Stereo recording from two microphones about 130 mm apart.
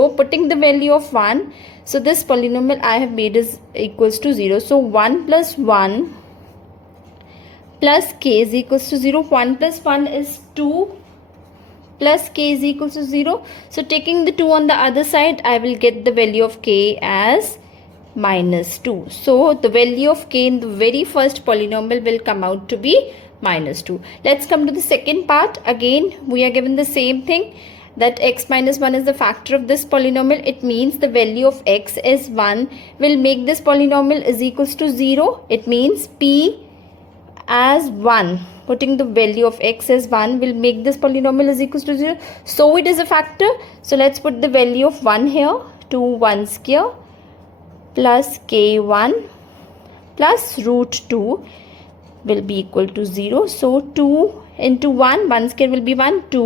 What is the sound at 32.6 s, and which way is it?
A woman's voice, 30° left (ahead or behind).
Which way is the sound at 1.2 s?
40° left (ahead or behind).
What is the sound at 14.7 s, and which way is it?
A woman's voice, 55° left (ahead or behind).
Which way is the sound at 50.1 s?
30° left (ahead or behind).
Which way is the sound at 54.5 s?
35° left (ahead or behind).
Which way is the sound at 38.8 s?
30° left (ahead or behind).